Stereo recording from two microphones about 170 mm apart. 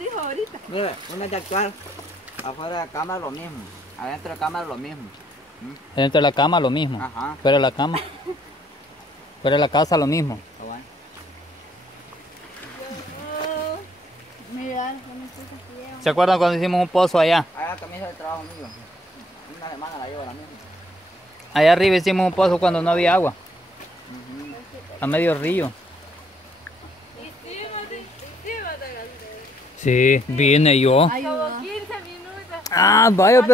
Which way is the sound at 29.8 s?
45° left (ahead or behind).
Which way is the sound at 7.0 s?
10° left (ahead or behind).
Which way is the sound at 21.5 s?
Centre (ahead or behind).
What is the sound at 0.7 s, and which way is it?
Speech, 35° left (ahead or behind).